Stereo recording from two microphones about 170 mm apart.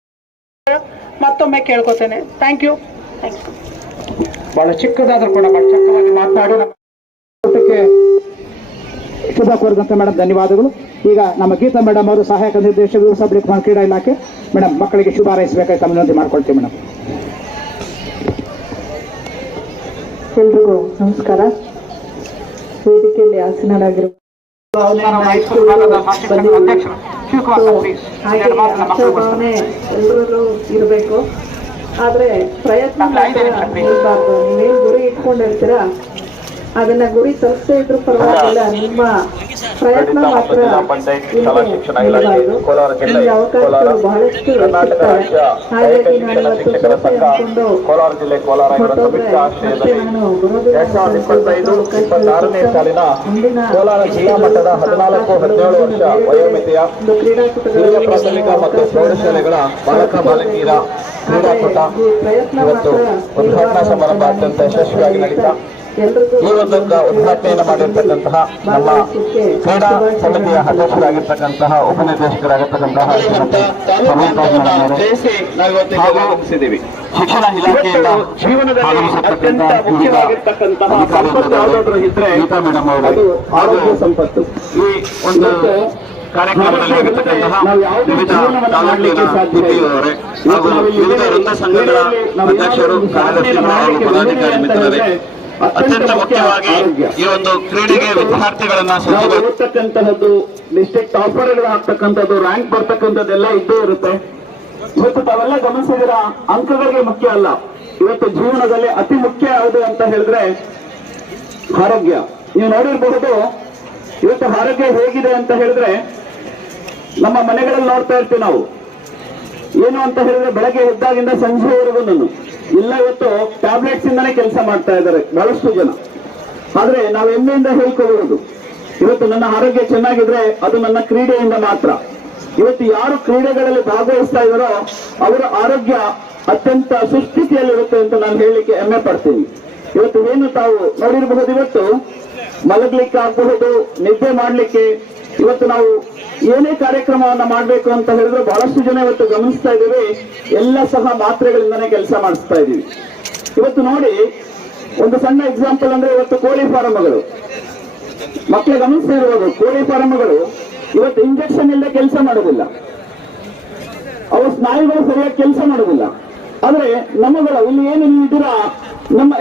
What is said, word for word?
ಮತ್ತೊಮ್ಮೆ ಕೇಳ್ಕೊತೇನೆ. Thank you. ಬಹಳ ಚಿಕ್ಕದಾದ್ರೂ ಕೂಡ ಬಹಳ ಚಕ್ಕವಾಗಿ ಮಾತನಾಡಿ ನಮ್ಮ ಶುಭ ಕೋರಿದಂತೆ ಮೇಡಮ್ ಧನ್ಯವಾದಗಳು. ಈಗ ನಮ್ಮ ಗೀತಾ ಮೇಡಮ್ ಅವರು ಸಹಾಯಕ ನಿರ್ದೇಶಕರು ಸಬ್ ಕ್ರೀಡಾ ಇಲಾಖೆ ಮೇಡಮ್ ಮಕ್ಕಳಿಗೆ ಶುಭ ಹಾರೈಸಬೇಕಾಗಿ ತಮ್ಮ ವಿನಂತಿ ಮಾಡ್ಕೊಳ್ತೀವಿ ಮೇಡಮ್. ಎಲ್ರಿಗೂ ನಮಸ್ಕಾರ. ವೇದಿಕೆಯಲ್ಲಿ ಆಸೀನರಾಗಿರುವ ಭಾವನೆ ಎಲ್ಲರೂ ಇರಬೇಕು. ಆದ್ರೆ ಪ್ರಯತ್ನ ಇರಬಾರ್ದು. ನೀವೇನು ಗುರಿ ಇಟ್ಕೊಂಡು ಹೇಳ್ತೀರಾ ಅದನ್ನ ಗುರಿ ತಲುಪದೇ ಇದ್ರು ಪರವಾಗಿಲ್ಲ, ನಿಮ್ಮ ಪ್ರಯತ್ನ ಮಾತ್ರ ಈ ಅವಕಾಶಗಳು ಬಹಳಷ್ಟು ಇರ್ತವೆ. ಹಾಗಾಗಿ ನಾನು ಇವತ್ತು ಅನ್ಕೊಂಡು ಹೊರಟೋದ್ರೆ ಮತ್ತೆ ನಾನು ಮುಂದಿನ ಒಂದು ಕ್ರೀಡಾಕೂಟದಲ್ಲಿ ಪ್ರಯತ್ನ ಮಾತ್ರ ಸಮಾರಂಭ ಅತ್ಯಂತ ಯಶಸ್ವಿಯಾಗಿ ನಡೀತಾ ಈ ಒಂದು ಉದ್ಘಾಟನೆಯನ್ನು ಮಾಡಿರ್ತಕ್ಕಂತಹ ನಮ್ಮ ಕ್ರೀಡಾ ಸಮಿತಿಯ ಅಧ್ಯಕ್ಷರಾಗಿರ್ತಕ್ಕಂತಹ ಉಪನಿರ್ದೇಶಕರಾಗಿರ್ತಕ್ಕಂತಹ ಶಿಕ್ಷಣ ಇಲಾಖೆಯಿಂದ ಅತ್ಯಂತ ಮುಖ್ಯವಾಗಿರ್ತಕ್ಕಂತಹ ಸಂಪತ್ತು ಯಾವುದಾದ್ರೂ ಇದ್ರೆ ಗೀತಾ ಮೇಡಮ್ ಅವರು ಆರೋಗ್ಯ ಸಂಪತ್ತು. ಈ ಒಂದು ಕಾರ್ಯಕ್ರಮದಲ್ಲಿ ವಿವಿಧ ತಾಲೂಕಿನ ಸಿಪಿಯವರೇ ಹಾಗೂ ವಿವಿಧ ವೃಂದ ಸಂಘಗಳ ಅಧ್ಯಕ್ಷರು, ಕಾರ್ಯದರ್ಶಿಗಳು ಹಾಗೂ ಪದಾಧಿಕಾರಿ ಮಿತ್ರರೇ, ಅತ್ಯಂತ ಮುಖ್ಯವಾಗಿ ಈ ಒಂದು ಕ್ರೀಡೆಗೆ ವಿದ್ಯಾರ್ಥಿಗಳನ್ನ ಓದ್ತಕ್ಕಂತಹದ್ದು, ಡಿಸ್ಟ್ರಿಕ್ಟ್ ಟಾಪರ್ಗಳು ಆಗ್ತಕ್ಕಂಥದ್ದು, ರ್ಯಾಂಕ್ ಬರ್ತಕ್ಕಂಥದ್ದೆಲ್ಲ ಇದ್ದೇ ಇರುತ್ತೆ. ಇವತ್ತು ತಾವೆಲ್ಲ ಗಮನಿಸಿದಿರ, ಅಂಕಗಳಿಗೆ ಮುಖ್ಯ ಅಲ್ಲ. ಇವತ್ತು ಜೀವನದಲ್ಲಿ ಅತಿ ಮುಖ್ಯ ಯಾವುದು ಅಂತ ಹೇಳಿದ್ರೆ ಆರೋಗ್ಯ. ನೀವು ನೋಡಿರಬಹುದು ಇವತ್ತು ಆರೋಗ್ಯ ಹೇಗಿದೆ ಅಂತ ಹೇಳಿದ್ರೆ ನಮ್ಮ ಮನೆಗಳಲ್ಲಿ ನೋಡ್ತಾ ಇರ್ತೀವಿ ನಾವು. ಏನು ಅಂತ ಹೇಳಿದ್ರೆ ಬೆಳಗ್ಗೆ ಎದ್ದಾಗಿಂದ ಸಂಜೆವರೆಗೂ ನಾನು ಇಲ್ಲ ಇವತ್ತು ಟ್ಯಾಬ್ಲೆಟ್ಸ್ ಇಂದಾನೇ ಕೆಲಸ ಮಾಡ್ತಾ ಇದ್ದಾರೆ ಬಹಳಷ್ಟು ಜನ. ಆದ್ರೆ ನಾವು ಹೆಮ್ಮೆಯಿಂದ ಹೇಳ್ಕೋಬಹುದು, ಇವತ್ತು ನನ್ನ ಆರೋಗ್ಯ ಚೆನ್ನಾಗಿದ್ರೆ ಅದು ನನ್ನ ಕ್ರೀಡೆಯಿಂದ ಮಾತ್ರ. ಇವತ್ತು ಯಾರು ಕ್ರೀಡೆಗಳಲ್ಲಿ ಭಾಗವಹಿಸ್ತಾ ಇದ್ದಾರೋ ಅವರ ಆರೋಗ್ಯ ಅತ್ಯಂತ ಸುಸ್ಥಿತಿಯಲ್ಲಿರುತ್ತೆ ಅಂತ ನಾನು ಹೇಳಲಿಕ್ಕೆ ಹೆಮ್ಮೆ ಪಡ್ತೀನಿ. ಇವತ್ತು ಏನು ತಾವು ನೋಡಿರಬಹುದು, ಇವತ್ತು ಮಲಗ್ಲಿಕ್ಕೆ ಆಗಬಹುದು, ನಿದ್ದೆ ಮಾಡ್ಲಿಕ್ಕೆ, ಇವತ್ತು ನಾವು ಏನೇ ಕಾರ್ಯಕ್ರಮವನ್ನ ಮಾಡಬೇಕು ಅಂತ ಹೇಳಿದ್ರೆ ಬಹಳಷ್ಟು ಜನ ಇವತ್ತು ಗಮನಿಸ್ತಾ ಇದ್ದೀವಿ, ಎಲ್ಲ ಸಹ ಮಾತ್ರೆಗಳಿಂದಾನೇ ಕೆಲಸ ಮಾಡಿಸ್ತಾ ಇದ್ದೀವಿ. ಇವತ್ತು ನೋಡಿ ಒಂದು ಸಣ್ಣ ಎಕ್ಸಾಂಪಲ್ ಅಂದ್ರೆ ಇವತ್ತು ಕೋಳಿ ಫಾರಂಗಳು ಮಕ್ಕಳು ಗಮನಿಸ್ತಾ ಇರ್ಬೋದು. ಕೋಳಿ ಫಾರಂಗಳು ಇವತ್ತು ಇಂಜೆಕ್ಷನ್ ಇಲ್ಲದೆ ಕೆಲಸ ಮಾಡೋದಿಲ್ಲ, ಅವು ಸ್ನಾಯುಗಳು ಸರಿಯಾಗಿ ಕೆಲಸ ಮಾಡೋದಿಲ್ಲ. ಆದ್ರೆ ನಮ್ಮಗಳು ಇಲ್ಲಿ ಏನು ಇದ್ದೀರಾ ನಮ್ಮ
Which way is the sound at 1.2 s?
55° left (ahead or behind).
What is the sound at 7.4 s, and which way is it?
Busy signal, 15° left (ahead or behind).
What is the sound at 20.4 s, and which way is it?
A woman's voice, centre (ahead or behind).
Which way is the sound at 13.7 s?
45° left (ahead or behind).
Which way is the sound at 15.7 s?
30° left (ahead or behind).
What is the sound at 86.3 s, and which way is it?
A man's voice, 10° left (ahead or behind).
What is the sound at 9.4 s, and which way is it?
Speech, 40° left (ahead or behind).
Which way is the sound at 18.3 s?
25° left (ahead or behind).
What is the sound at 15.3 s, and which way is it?
A woman's voice, 45° left (ahead or behind).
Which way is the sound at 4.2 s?
65° left (ahead or behind).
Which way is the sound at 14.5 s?
30° left (ahead or behind).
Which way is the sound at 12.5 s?
40° left (ahead or behind).